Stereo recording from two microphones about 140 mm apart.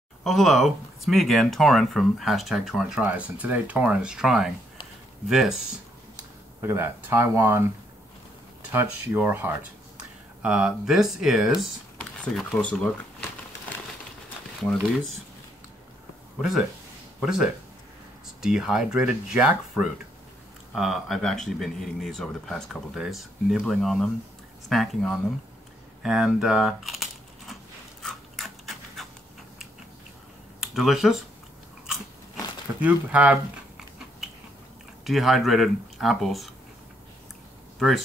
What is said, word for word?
Oh hello, it's me again, Torrin from hashtag Torrin Tries, and today Torrin is trying this. Look at that, Taiwan Touch Your Heart. Uh, this is, let's take a closer look, one of these. What is it? What is it? It's dehydrated jackfruit. Uh, I've actually been eating these over the past couple days, nibbling on them, snacking on them, and uh, delicious. If you've had dehydrated apples, very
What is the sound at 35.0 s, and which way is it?
Speech, centre (ahead or behind).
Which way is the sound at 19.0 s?
5° right (ahead or behind).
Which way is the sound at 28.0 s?
Centre (ahead or behind).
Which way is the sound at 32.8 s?
10° right (ahead or behind).